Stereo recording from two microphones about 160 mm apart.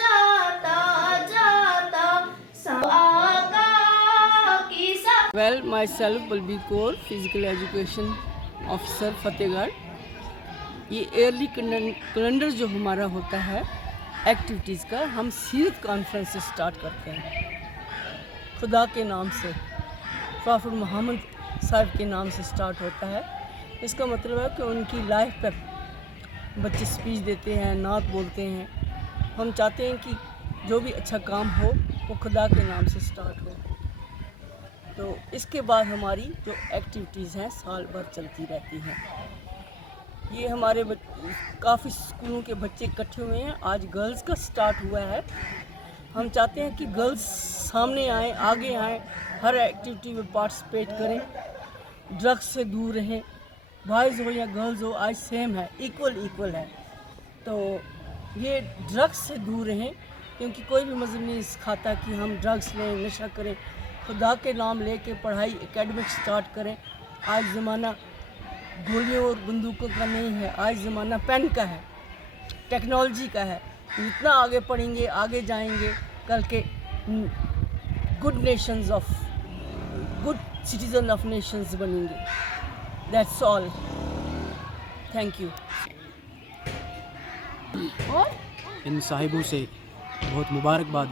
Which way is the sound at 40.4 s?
35° right (ahead or behind).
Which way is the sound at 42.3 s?
30° right (ahead or behind).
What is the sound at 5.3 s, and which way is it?
Speech, 5° right (ahead or behind).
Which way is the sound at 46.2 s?
35° right (ahead or behind).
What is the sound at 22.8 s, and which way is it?
Speech, 35° right (ahead or behind).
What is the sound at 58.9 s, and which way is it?
A man's voice, 25° right (ahead or behind).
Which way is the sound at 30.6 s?
10° right (ahead or behind).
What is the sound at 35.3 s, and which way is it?
Speech, 35° right (ahead or behind).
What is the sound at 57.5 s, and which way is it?
Speech, 5° right (ahead or behind).